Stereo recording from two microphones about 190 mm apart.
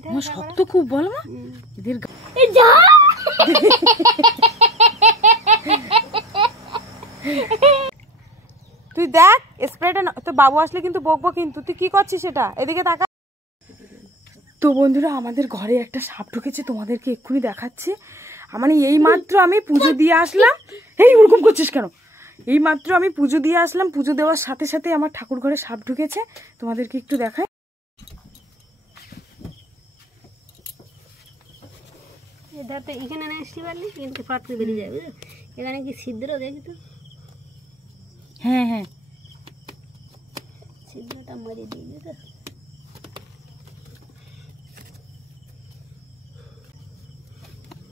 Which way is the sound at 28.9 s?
60° left (ahead or behind).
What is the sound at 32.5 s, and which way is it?
Speech, 15° right (ahead or behind).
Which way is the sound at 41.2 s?
35° right (ahead or behind).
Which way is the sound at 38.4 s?
5° left (ahead or behind).